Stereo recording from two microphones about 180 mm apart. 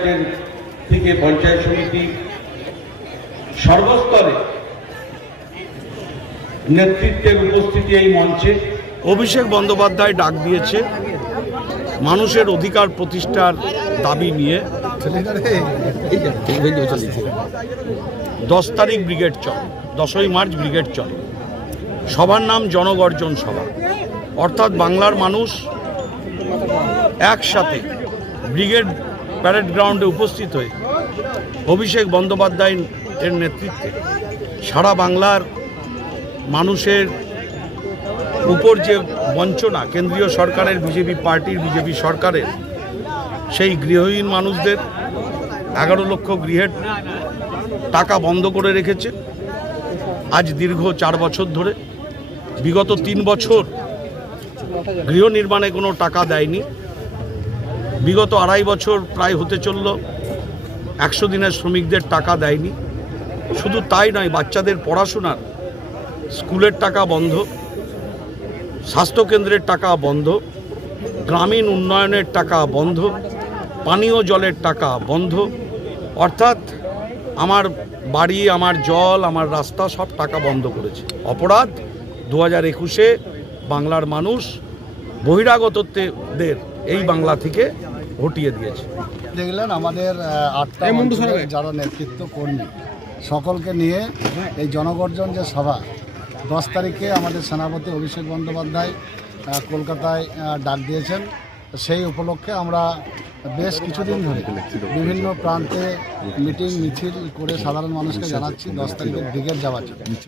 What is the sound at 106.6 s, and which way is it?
Speech, 30° left (ahead or behind).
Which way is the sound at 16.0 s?
35° left (ahead or behind).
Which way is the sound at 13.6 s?
20° left (ahead or behind).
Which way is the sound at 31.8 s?
5° left (ahead or behind).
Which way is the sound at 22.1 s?
5° left (ahead or behind).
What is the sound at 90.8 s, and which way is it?
Speech, 90° left.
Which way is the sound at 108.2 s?
30° left (ahead or behind).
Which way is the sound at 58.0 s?
5° left (ahead or behind).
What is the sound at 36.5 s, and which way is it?
A man's voice, 5° left (ahead or behind).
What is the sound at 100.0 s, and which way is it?
Speech, 5° left (ahead or behind).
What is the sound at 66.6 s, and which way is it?
A man's voice, centre (ahead or behind).